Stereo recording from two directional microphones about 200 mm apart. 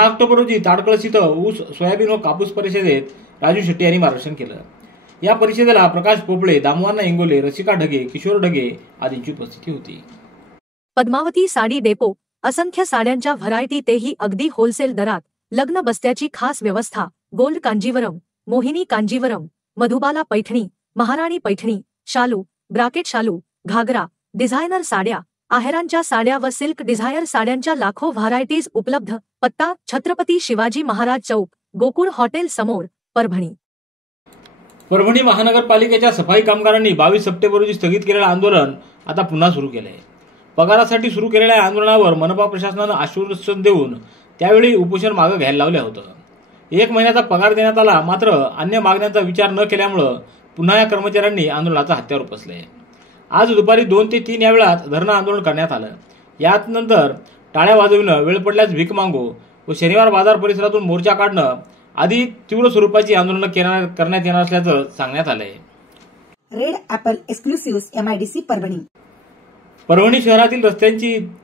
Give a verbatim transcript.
October रोजी ताडकळस इथं ऊस, सोयाबीन व कापूस परिषदेत राजू शेट्टी यांनी मार्गदर्शन केलं। या परिषदेला प्रकाश पोपळे, दामोअण्णा इंगोले, रसिका ढगे, किशोर ढगे आदींची उपस्थिती होती। पद्मावती साडी डेपो असंख्य साड्यांच्या व्हरायटी, तेही अगदी होलसेल दरात। लग्न बस्त्याची खास व्यवस्था। गोल्ड कांजीवरम, मोहिनी कांजीवरम, मधुबाला पैठणी, महाराणी पैठणी, शालू, ब्राकेट शालू, घागरा, डिझायनर साड्या, आहेरांच्या साड्या व सिल्क डिझायर साड्यांच्या लाखो व्हरायटीज उपलब्ध। पत्ता छत्रपती शिवाजी महाराज चौक, गोकुळ हॉटेल समोर, परभणी। परभणी महानगरपालिकेच्या सफाई कामगारांनी बावीस सप्टेंबर रोजी स्थगित केलेलं आंदोलन आता पुन्हा सुरू केलंय। पगारासाठी सुरू केलेल्या आंदोलनावर मनपा प्रशासनानं आश्वासन देऊन त्यावेळी उपोषण मागे घ्यायला लावलं होतं। एक महिन्याचा पगार देण्यात आला, मात्र अन्य मागण्यांचा विचार न केल्यामुळे पुन्हा या कर्मचाऱ्यांनी आंदोलनाचा हत्यार उपसले। आज दुपारी दोन ते तीन या वेळात धरणं आंदोलन करण्यात आलं। यात नंतर टाळ्या वाजविणं, वेळ पडल्यास भीक मागो व शनिवार बाजार परिसरातून मोर्चा काढणं आदी तीव्र स्वरूपाची आंदोलनं करण्यात येणार असल्याचं सांगण्यात आलंय। Red Apple exclusive MIDC Parbhani. Parbhani शहरातील रस्त्यांची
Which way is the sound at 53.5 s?
35° right (ahead or behind).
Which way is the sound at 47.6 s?
40° right (ahead or behind).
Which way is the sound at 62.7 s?
35° right (ahead or behind).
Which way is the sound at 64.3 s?
10° right (ahead or behind).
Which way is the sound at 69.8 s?
40° right (ahead or behind).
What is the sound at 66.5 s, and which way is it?
Speech, 15° left (ahead or behind).